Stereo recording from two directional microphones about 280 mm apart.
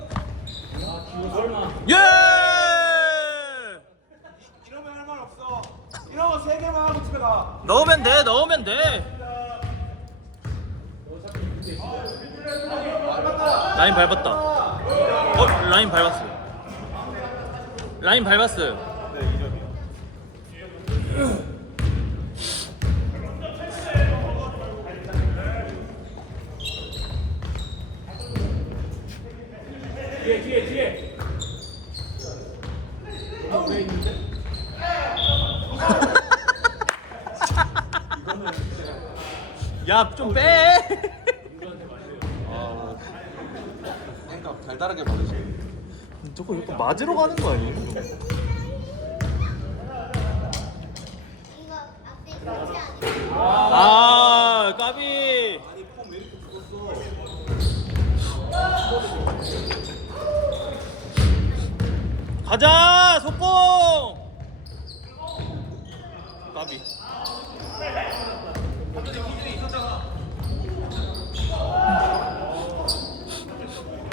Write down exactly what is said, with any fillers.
예! 이러면 할 말 없어. 이러면 세 개만 하고 집에 가. 넣으면 돼, 넣으면 돼. 라인 밟았다. 어, 라인 밟았어. 라인 밟았어요. 네, 이 점이요. 뒤에 뒤에 뒤에. 어, 왜 있는데? 야, 좀 빼. 아, 그러니까 달달하게 버리지. 저거 약간 맞으러 가는 거 아니에요? 이거 앞에 그렇지 않아요? 아, 까비. 아니, 폼 왜 이렇게 죽었어? 가자, 속공. 까비.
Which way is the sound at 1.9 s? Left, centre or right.
Centre.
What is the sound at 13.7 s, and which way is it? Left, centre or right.
Speech, centre.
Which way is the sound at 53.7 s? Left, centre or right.
Centre.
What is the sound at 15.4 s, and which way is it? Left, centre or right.
Music, centre.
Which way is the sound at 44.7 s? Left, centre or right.
Centre.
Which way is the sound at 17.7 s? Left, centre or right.
Centre.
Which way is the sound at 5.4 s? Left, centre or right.
Right.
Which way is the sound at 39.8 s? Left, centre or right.
Centre.